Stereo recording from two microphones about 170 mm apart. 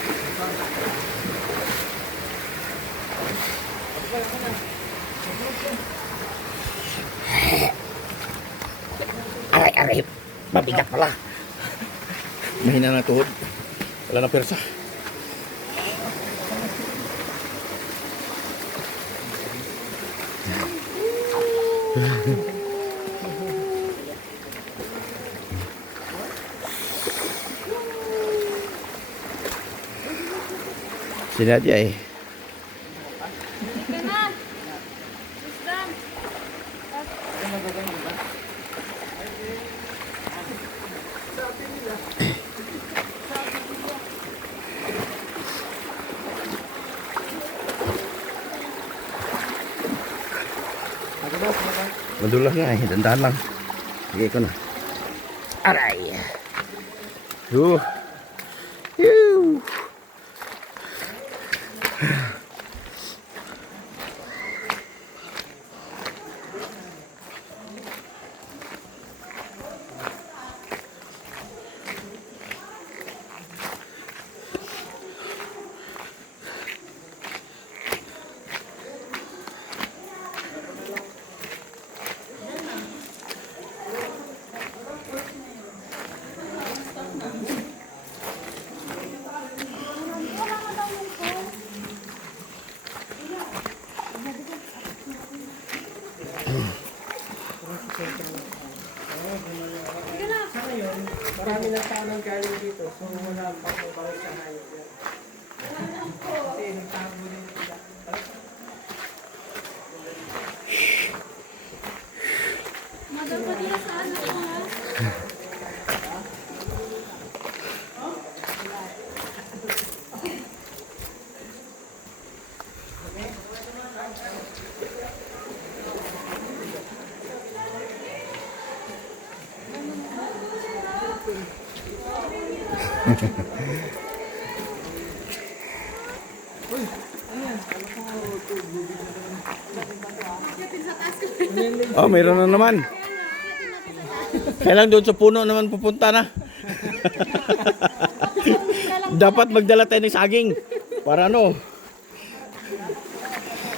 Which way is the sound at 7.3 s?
65° left (ahead or behind).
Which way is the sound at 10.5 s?
15° left (ahead or behind).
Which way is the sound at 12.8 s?
55° left (ahead or behind).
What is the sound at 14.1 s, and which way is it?
Speech, 40° left (ahead or behind).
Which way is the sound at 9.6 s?
20° left (ahead or behind).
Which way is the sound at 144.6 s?
35° left (ahead or behind).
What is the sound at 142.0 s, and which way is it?
Speech, 35° left (ahead or behind).